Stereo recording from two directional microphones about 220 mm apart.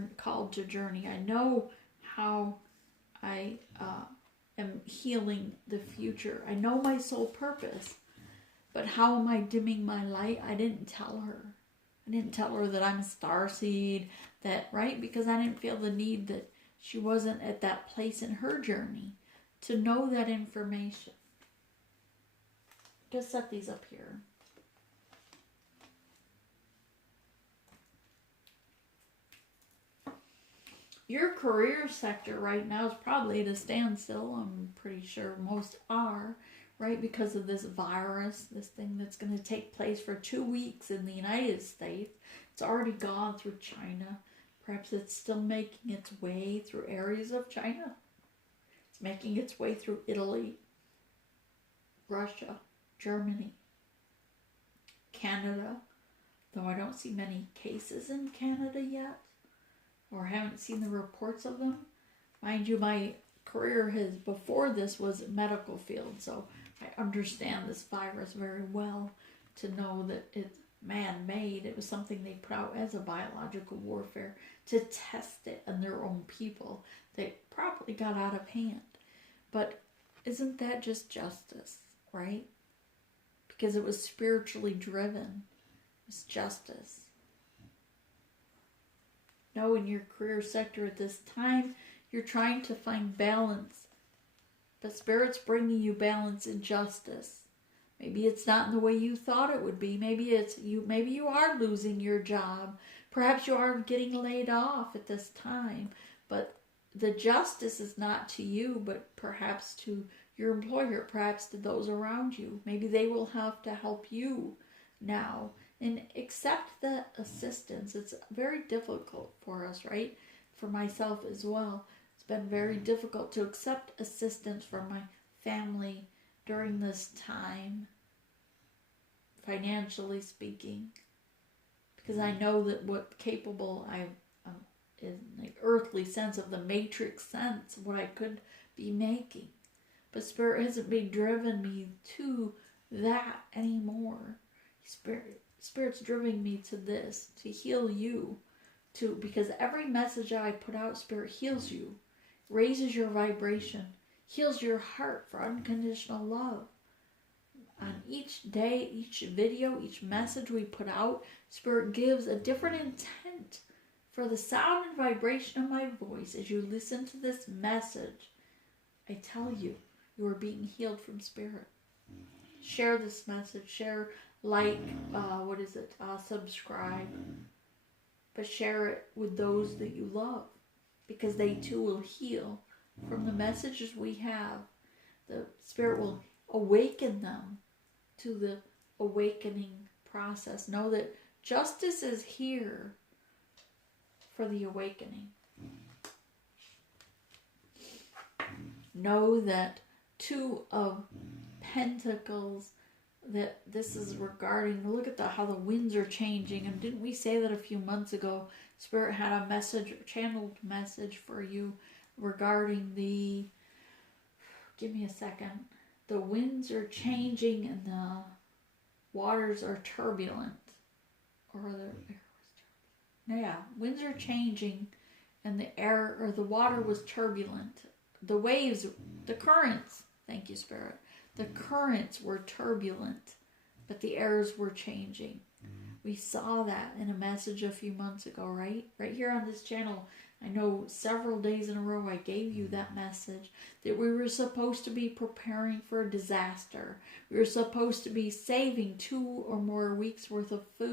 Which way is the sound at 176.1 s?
40° left (ahead or behind).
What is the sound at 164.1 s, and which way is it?
Speech, 40° left (ahead or behind).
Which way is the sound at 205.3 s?
40° left (ahead or behind).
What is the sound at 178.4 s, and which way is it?
Speech, 40° left (ahead or behind).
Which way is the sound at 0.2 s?
35° left (ahead or behind).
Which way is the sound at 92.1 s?
40° left (ahead or behind).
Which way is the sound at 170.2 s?
40° left (ahead or behind).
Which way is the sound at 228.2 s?
40° left (ahead or behind).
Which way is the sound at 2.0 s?
35° left (ahead or behind).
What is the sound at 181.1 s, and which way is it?
Speech, 40° left (ahead or behind).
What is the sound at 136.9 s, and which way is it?
Speech, 40° left (ahead or behind).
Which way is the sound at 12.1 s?
35° left (ahead or behind).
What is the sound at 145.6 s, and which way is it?
Speech, 35° left (ahead or behind).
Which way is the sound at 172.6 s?
40° left (ahead or behind).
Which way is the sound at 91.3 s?
35° left (ahead or behind).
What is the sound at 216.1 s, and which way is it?
A woman's voice, 40° left (ahead or behind).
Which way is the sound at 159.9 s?
40° left (ahead or behind).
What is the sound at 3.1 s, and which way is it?
Speech, 35° left (ahead or behind).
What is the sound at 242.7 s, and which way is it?
Speech, 40° left (ahead or behind).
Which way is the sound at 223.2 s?
40° left (ahead or behind).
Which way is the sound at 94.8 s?
40° left (ahead or behind).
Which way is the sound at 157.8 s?
40° left (ahead or behind).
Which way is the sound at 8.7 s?
40° left (ahead or behind).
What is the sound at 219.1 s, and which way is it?
A woman's voice, 40° left (ahead or behind).